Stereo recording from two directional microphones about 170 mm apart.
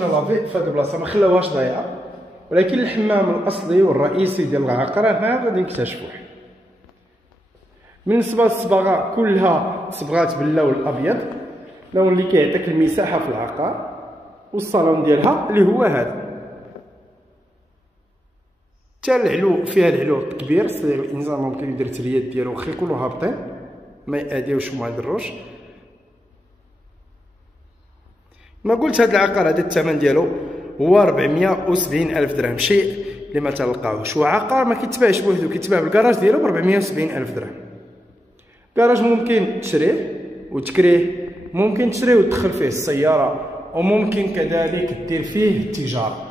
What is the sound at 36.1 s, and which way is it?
A man's voice, 15° right (ahead or behind).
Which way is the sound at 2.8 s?
10° right (ahead or behind).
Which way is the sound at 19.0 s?
5° right (ahead or behind).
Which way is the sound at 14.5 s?
15° right (ahead or behind).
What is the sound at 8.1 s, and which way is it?
A man's voice, 10° right (ahead or behind).